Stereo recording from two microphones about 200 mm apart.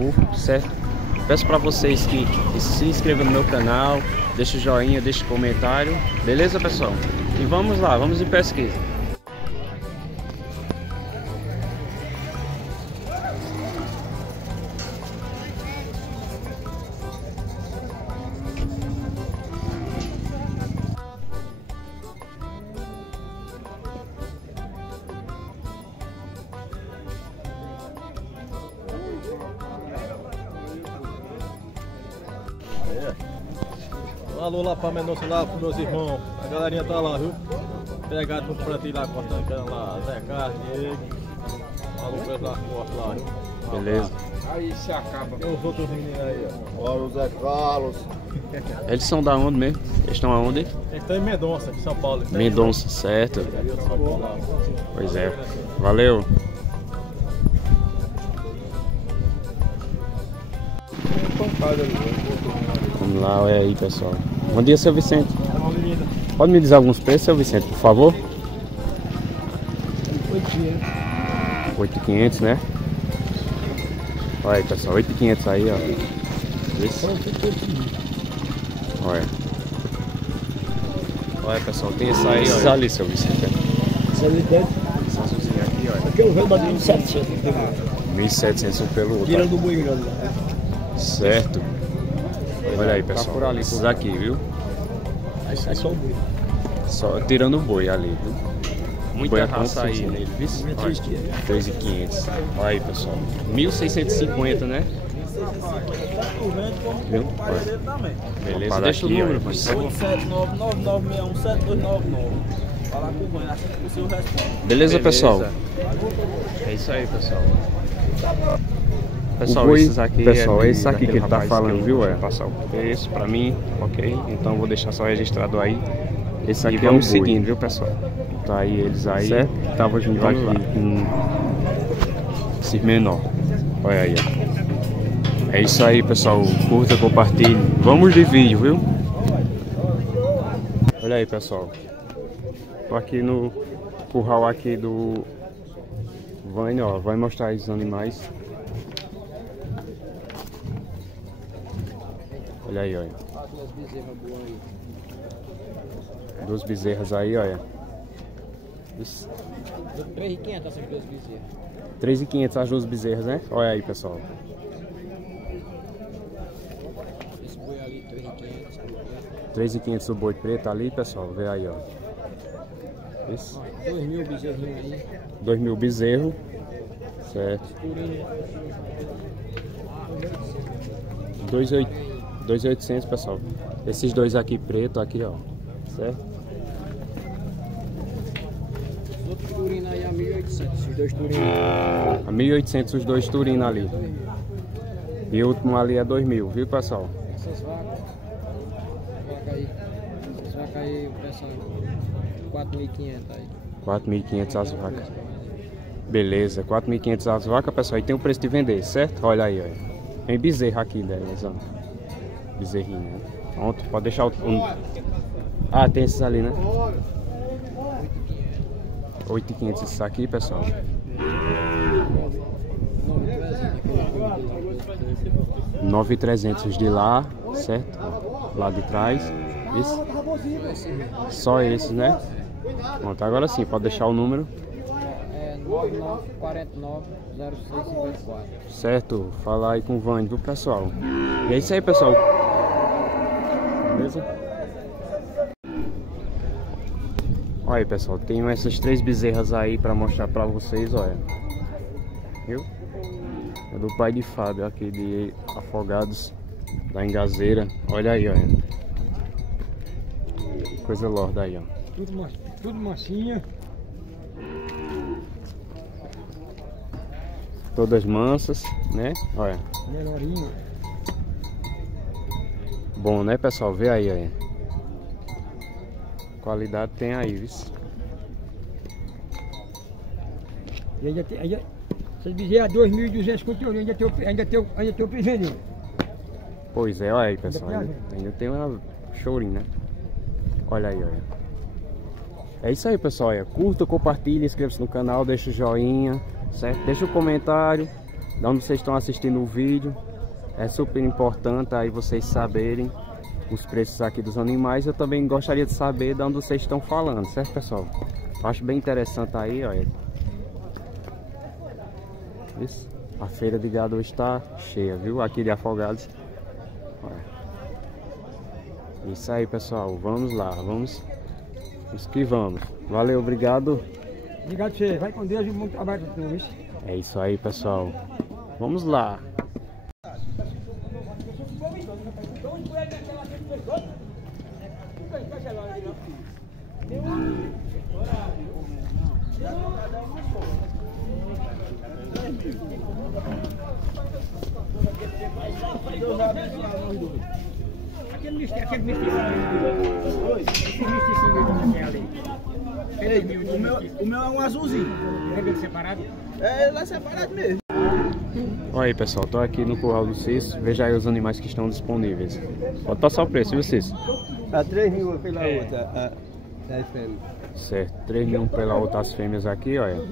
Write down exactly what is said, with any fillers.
certo? Peço para vocês que, que se inscrevam no meu canal, deixe o joinha, deixe o comentário, beleza, pessoal? E vamos lá, vamos em pesquisa. Um alô lá pra Mendonça, lá pros meus irmãos, a galerinha tá lá, viu? Pegado no plantio lá, cortando cana lá, Zé Carlos, Diego. Um alô pra eles lá, corta lá, viu? Beleza. Aí se acaba. Tem os outros meninos aí, ó. Olha o Zé Carlos. Eles são da onde mesmo? Eles estão aonde? Eles estão em Mendonça, de São Paulo. Mendonça, certo. Pois é. Valeu. Vamos lá, olha aí, pessoal. Bom dia, seu Vicente. Pode me dizer alguns preços, seu Vicente, por favor? oito mil e quinhentos, né? Olha aí, pessoal, oito mil e quinhentos aí, ó. Esse. Olha. Olha, pessoal, tem esse aí, olha. Ali, seu Vicente. Esse ali dentro. Esse azulzinho aqui, olha. Aqui eu vendo mil e setecentos. mil e setecentos pelo outro. Tirando o boi grande lá. Certo. Olha aí, pessoal. Tá por ali, esses aqui, viu? Aí sai só o boi. Só tirando o boi ali, viu? Muita boi raça aí nele, viu? três mil e quinhentos. Olha aí, pessoal. mil seiscentos e cinquenta, né? Viu? Beleza, deixa o número, oito sete nove nove nove seis um sete dois nove nove. Fala com o banho, assim que o seu responde. Beleza, pessoal? É isso aí, pessoal. Pessoal, boi, esses aqui pessoal, é esse aqui que ele tá falando, viu? É passar o preço pra mim, ok? Então vou deixar só registrado aí. Esse aqui é o seguinte, viu, pessoal? Tá aí eles aí. Certo? Tava junto aqui com esse menor. Olha aí, ó. É isso aí, pessoal. Curta, compartilhe. Vamos de vídeo, viu? Olha aí, pessoal. Tô aqui no curral aqui do Vânia, ó. Vai mostrar os animais. Olha aí, olha. Duas bezerras aí, olha. três mil e quinhentos essas duas bezerras. três mil e quinhentos as duas bezerras, né? Olha aí, pessoal. Esse boi ali, três mil e quinhentos. três mil e quinhentos o boi preto ali, pessoal. Vê aí, ó. Esse. dois mil bezerrinhos aí. dois mil bezerro. Certo. dois mil e oitocentos, pessoal. Esses dois aqui preto aqui, ó. Certo? Os outros turinos aí a mil e oitocentos, os dois turinos. A mil e oitocentos os dois turinos ali. E o último ali é dois mil, viu, pessoal? Essas vacas. Vaca aí. Essas vacas aí, o preço é quatro mil e quinhentos. quatro mil e quinhentos as vacas. Beleza, quatro mil e quinhentos as vacas, pessoal. Aí tem o preço de vender, certo? Olha aí, olha. Tem bezerra aqui delas, ó. Bezerrinha, né? Pronto, pode deixar o... Ah, tem esses ali, né? oito mil e quinhentos isso aqui, pessoal. nove mil e trezentos de lá, certo? Lá de trás. Isso. Só esses, né? Pronto, agora sim, pode deixar o número. É nove nove quatro nove zero seis cinco quatro. Certo, fala aí com o Vande, viu, pessoal? E é isso aí, pessoal. Beleza? Olha aí, pessoal, tenho essas três bezerras aí pra mostrar pra vocês, olha. Viu? É do pai de Fábio, aqui de Afogados da Engazeira. Olha aí, olha. Coisa lorda aí, ó. Tudo, tudo massinha. Todas mansas, né? Olha. Melhorinho. Bom, né, pessoal? Vê aí, olha. Qualidade tem aí, viu? E ainda tem, ainda, se dizer a dois mil e duzentos conteúdo, ainda tem o ainda tem, ainda tem o presente. Pois é, olha aí, pessoal. Ainda, ainda tem uma chorinha, né? Olha aí, olha. É isso aí, pessoal. Olha. Curta, compartilha, inscreva-se no canal, deixa o joinha, certo? Deixa o comentário de onde vocês estão assistindo o vídeo. É super importante aí vocês saberem os preços aqui dos animais. Eu também gostaria de saber de onde vocês estão falando, certo, pessoal? Acho bem interessante aí, olha. Isso. A feira de gado está cheia, viu? Aqui de Afogados. Olha. Isso aí, pessoal. Vamos lá, vamos. Vamos que vamos. Valeu, obrigado. Obrigado a você. Vai com Deus e muito trabalho com tudo isso. É isso aí, pessoal. Vamos lá. Aquele mistério, aquele mistério. Esse mistério que ali. O meu, o meu é um azulzinho. É separado? É, ele é separado mesmo. Olha aí, pessoal, tô aqui no curral do Cício. Veja aí os animais que estão disponíveis. Pode passar o preço, viu, Cício? A três mil pela é. outra, a, a fêmea. Certo, três mil pela outra as fêmeas aqui, olha.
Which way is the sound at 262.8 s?
60° right (ahead or behind).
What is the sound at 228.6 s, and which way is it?
Speech, 20° right (ahead or behind).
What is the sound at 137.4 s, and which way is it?
Speech, 10° left (ahead or behind).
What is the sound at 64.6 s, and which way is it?
Speech, 20° right (ahead or behind).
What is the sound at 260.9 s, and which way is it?
Speech, 15° right (ahead or behind).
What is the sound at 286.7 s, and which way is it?
Speech, 10° left (ahead or behind).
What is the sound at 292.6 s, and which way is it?
Speech, 15° left (ahead or behind).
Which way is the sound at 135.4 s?
15° left (ahead or behind).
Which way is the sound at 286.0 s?
15° right (ahead or behind).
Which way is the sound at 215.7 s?
10° right (ahead or behind).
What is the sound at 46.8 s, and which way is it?
Speech, centre (ahead or behind).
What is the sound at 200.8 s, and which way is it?
Speech, 70° left (ahead or behind).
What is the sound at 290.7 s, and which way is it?
Speech, 15° left (ahead or behind).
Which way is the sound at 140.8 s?
Centre (ahead or behind).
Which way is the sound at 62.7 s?
15° right (ahead or behind).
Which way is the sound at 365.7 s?
35° right (ahead or behind).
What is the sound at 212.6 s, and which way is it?
Speech, 15° right (ahead or behind).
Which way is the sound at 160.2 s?
35° right (ahead or behind).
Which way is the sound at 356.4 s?
50° left (ahead or behind).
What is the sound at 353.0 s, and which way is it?
Speech, 60° left (ahead or behind).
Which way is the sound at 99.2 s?
5° left (ahead or behind).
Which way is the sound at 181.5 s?
30° right (ahead or behind).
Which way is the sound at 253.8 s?
5° left (ahead or behind).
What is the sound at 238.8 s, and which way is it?
Speech, 10° right (ahead or behind).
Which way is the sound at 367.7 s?
5° left (ahead or behind).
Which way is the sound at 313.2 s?
15° left (ahead or behind).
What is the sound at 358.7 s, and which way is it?
Speech, 5° left (ahead or behind).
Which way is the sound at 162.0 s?
10° right (ahead or behind).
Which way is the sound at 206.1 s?
10° right (ahead or behind).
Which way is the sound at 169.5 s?
15° right (ahead or behind).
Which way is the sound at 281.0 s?
40° right (ahead or behind).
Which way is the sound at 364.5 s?
10° right (ahead or behind).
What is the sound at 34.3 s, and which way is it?
Speech, centre (ahead or behind).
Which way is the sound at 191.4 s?
35° left (ahead or behind).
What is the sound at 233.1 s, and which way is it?
Speech, 5° right (ahead or behind).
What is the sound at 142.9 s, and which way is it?
Speech, centre (ahead or behind).